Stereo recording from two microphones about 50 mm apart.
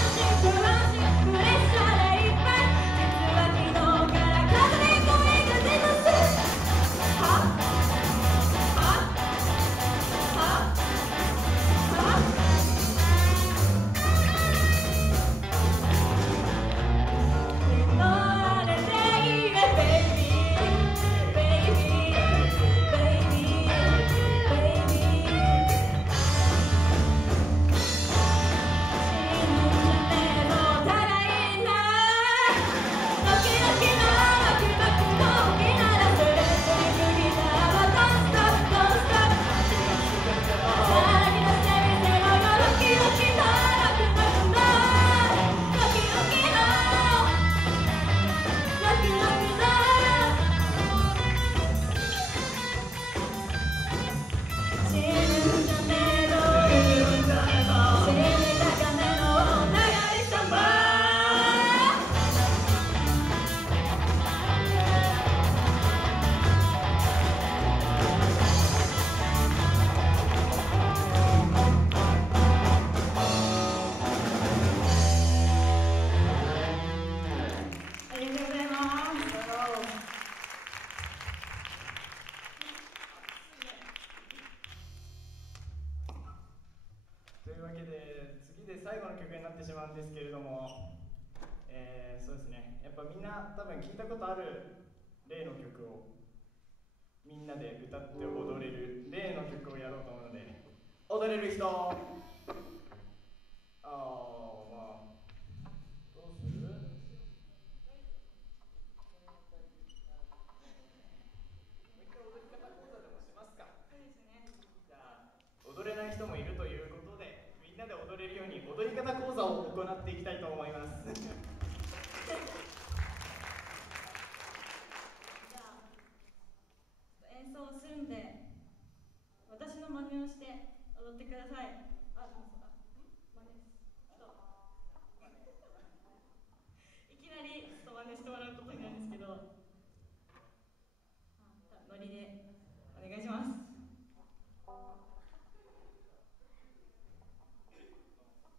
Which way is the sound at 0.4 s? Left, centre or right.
Centre.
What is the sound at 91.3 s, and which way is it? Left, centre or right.
Door, centre.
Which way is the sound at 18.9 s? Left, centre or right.
Centre.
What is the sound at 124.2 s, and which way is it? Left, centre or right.
Applause, centre.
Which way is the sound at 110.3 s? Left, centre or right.
Centre.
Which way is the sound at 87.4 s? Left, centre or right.
Centre.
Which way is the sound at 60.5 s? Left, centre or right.
Centre.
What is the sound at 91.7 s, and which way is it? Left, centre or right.
Speech, centre.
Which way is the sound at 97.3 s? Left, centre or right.
Centre.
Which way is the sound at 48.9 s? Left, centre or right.
Centre.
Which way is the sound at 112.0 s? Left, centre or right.
Centre.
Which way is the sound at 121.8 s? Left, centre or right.
Centre.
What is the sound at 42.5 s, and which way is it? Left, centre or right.
Music, centre.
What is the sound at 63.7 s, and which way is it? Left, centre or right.
Music, centre.